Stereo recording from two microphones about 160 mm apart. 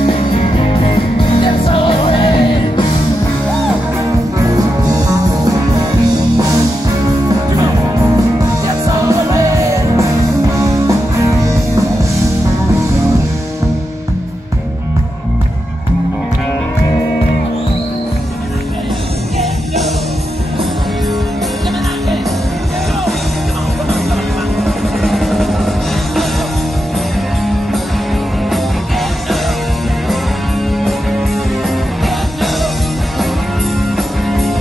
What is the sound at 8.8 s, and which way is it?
Music, 20° right (ahead or behind).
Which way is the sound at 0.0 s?
35° left (ahead or behind).